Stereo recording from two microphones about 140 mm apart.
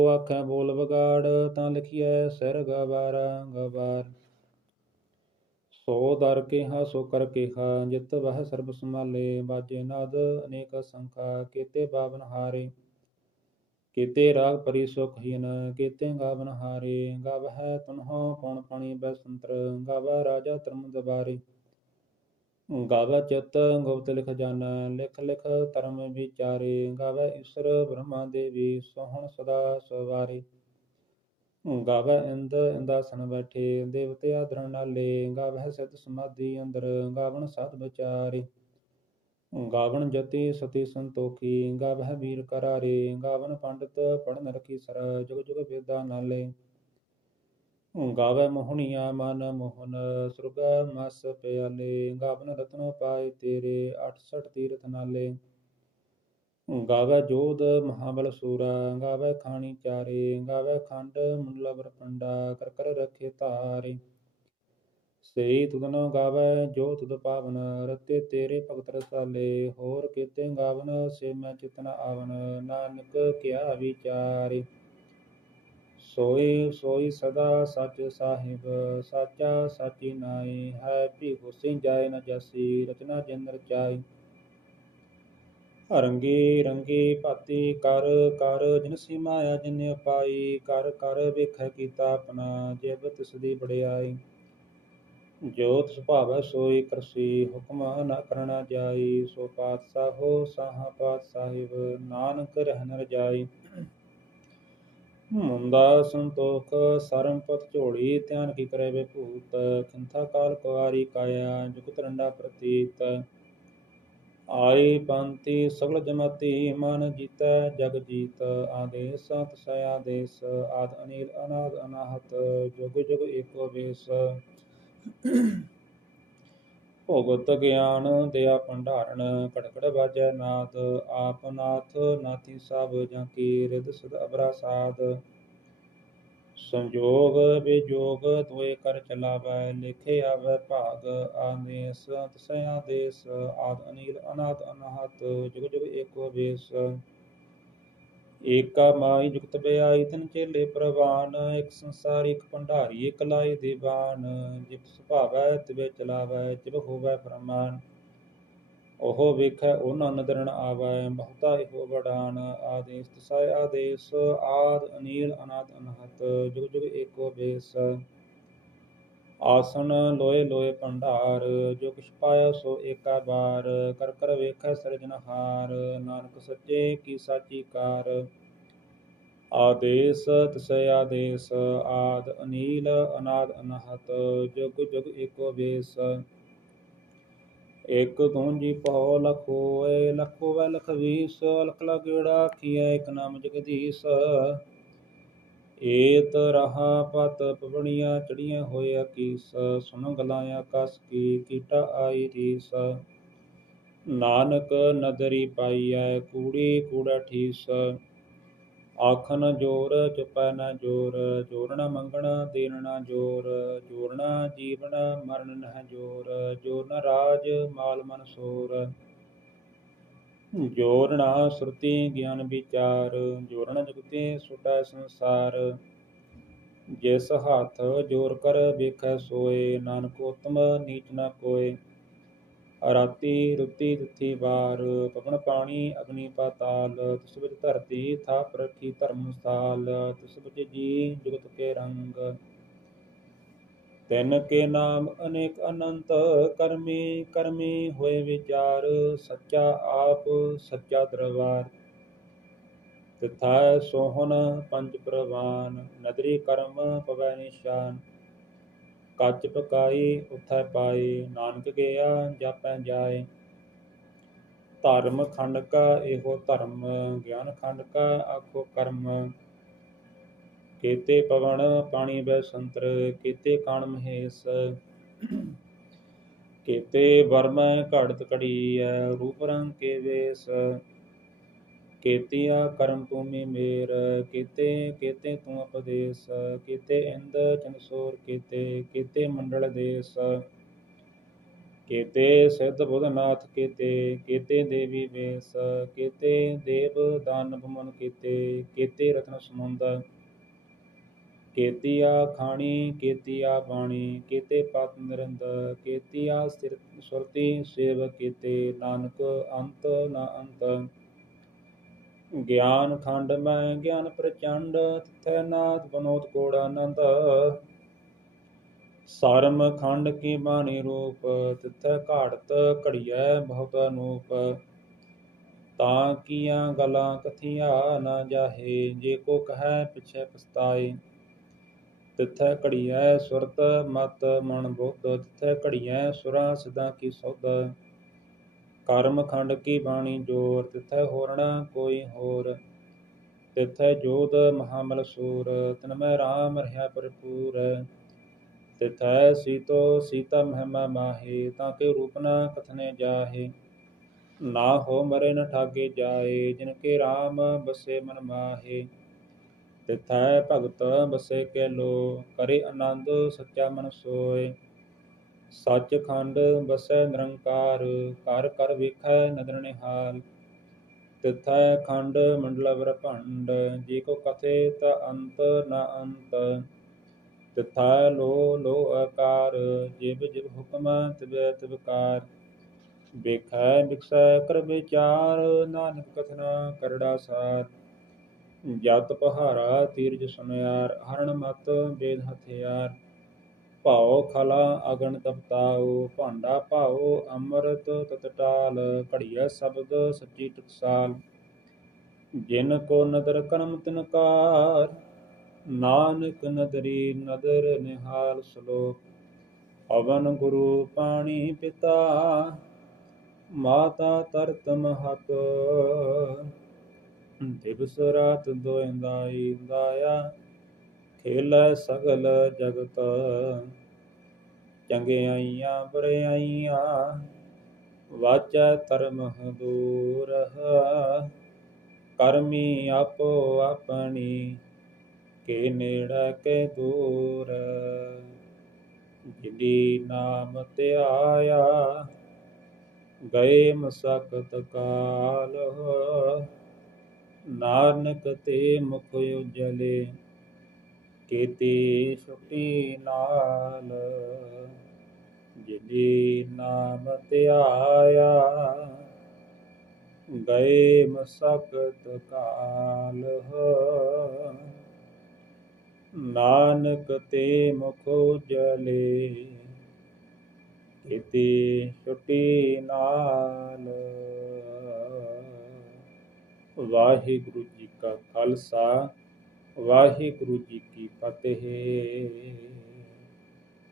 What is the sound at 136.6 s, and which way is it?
Mantra, 35° right (ahead or behind).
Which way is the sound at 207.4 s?
40° right (ahead or behind).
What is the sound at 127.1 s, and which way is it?
Mantra, 40° right (ahead or behind).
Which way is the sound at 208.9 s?
40° right (ahead or behind).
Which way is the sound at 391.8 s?
40° right (ahead or behind).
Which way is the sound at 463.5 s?
35° right (ahead or behind).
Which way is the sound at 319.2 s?
35° right (ahead or behind).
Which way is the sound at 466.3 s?
35° right (ahead or behind).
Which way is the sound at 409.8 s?
35° right (ahead or behind).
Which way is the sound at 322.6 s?
35° right (ahead or behind).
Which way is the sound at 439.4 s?
35° right (ahead or behind).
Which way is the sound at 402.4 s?
35° right (ahead or behind).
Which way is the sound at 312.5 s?
40° right (ahead or behind).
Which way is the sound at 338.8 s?
35° right (ahead or behind).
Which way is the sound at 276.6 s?
40° right (ahead or behind).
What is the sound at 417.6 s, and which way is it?
Mantra, 35° right (ahead or behind).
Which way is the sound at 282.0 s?
40° right (ahead or behind).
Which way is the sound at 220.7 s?
40° right (ahead or behind).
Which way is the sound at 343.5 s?
35° right (ahead or behind).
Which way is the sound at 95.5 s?
35° right (ahead or behind).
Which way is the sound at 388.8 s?
35° right (ahead or behind).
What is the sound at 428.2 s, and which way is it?
Mantra, 35° right (ahead or behind).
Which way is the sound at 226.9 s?
40° right (ahead or behind).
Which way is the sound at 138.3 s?
40° right (ahead or behind).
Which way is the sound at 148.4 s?
35° right (ahead or behind).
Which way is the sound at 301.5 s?
40° right (ahead or behind).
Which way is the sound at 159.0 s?
40° right (ahead or behind).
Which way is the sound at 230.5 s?
40° right (ahead or behind).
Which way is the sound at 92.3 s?
35° right (ahead or behind).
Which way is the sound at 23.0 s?
35° right (ahead or behind).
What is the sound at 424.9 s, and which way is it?
Mantra, 35° right (ahead or behind).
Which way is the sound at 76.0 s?
35° right (ahead or behind).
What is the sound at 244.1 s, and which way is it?
Speech, 40° right (ahead or behind).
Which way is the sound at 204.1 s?
40° right (ahead or behind).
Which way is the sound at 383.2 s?
35° right (ahead or behind).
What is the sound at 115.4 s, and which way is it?
Mantra, 35° right (ahead or behind).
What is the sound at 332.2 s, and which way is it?
Speech, 35° right (ahead or behind).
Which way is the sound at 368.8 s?
40° right (ahead or behind).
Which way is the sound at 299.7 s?
40° right (ahead or behind).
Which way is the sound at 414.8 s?
35° right (ahead or behind).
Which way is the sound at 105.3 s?
35° right (ahead or behind).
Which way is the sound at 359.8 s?
35° right (ahead or behind).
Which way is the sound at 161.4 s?
40° right (ahead or behind).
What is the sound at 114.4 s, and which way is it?
Mantra, 35° right (ahead or behind).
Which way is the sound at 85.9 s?
35° right (ahead or behind).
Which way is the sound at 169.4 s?
35° right (ahead or behind).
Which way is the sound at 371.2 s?
35° right (ahead or behind).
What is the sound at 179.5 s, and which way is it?
Mantra, 40° right (ahead or behind).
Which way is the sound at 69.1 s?
35° right (ahead or behind).